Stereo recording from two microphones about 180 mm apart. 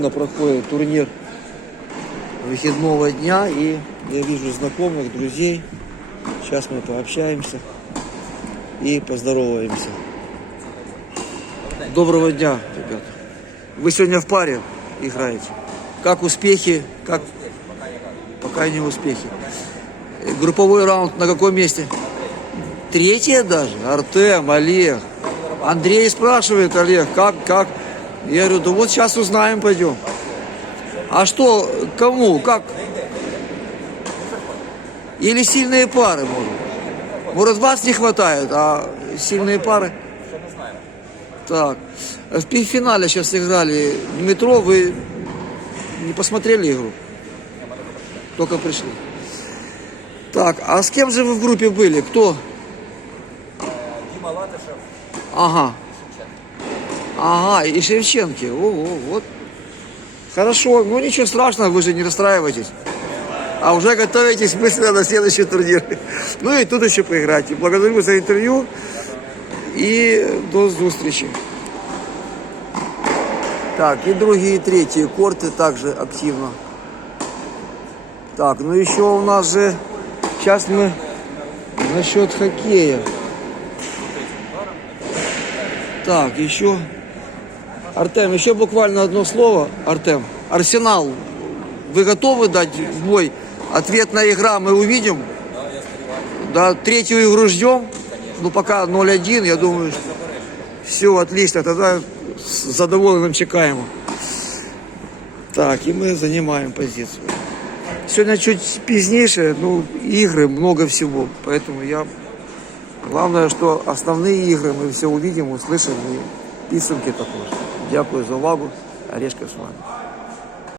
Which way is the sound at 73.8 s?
15° right (ahead or behind).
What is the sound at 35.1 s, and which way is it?
Speech, 25° left (ahead or behind).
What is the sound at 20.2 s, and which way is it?
Speech, 25° left (ahead or behind).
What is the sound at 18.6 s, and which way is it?
A man's voice, 25° left (ahead or behind).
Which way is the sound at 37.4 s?
25° left (ahead or behind).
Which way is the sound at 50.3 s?
15° left (ahead or behind).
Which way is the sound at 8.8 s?
45° left (ahead or behind).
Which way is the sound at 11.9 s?
30° left (ahead or behind).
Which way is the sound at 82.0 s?
25° left (ahead or behind).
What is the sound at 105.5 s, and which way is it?
A man's voice, 30° left (ahead or behind).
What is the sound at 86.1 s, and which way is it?
A man's voice, 35° left (ahead or behind).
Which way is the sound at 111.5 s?
Centre (ahead or behind).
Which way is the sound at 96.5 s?
25° left (ahead or behind).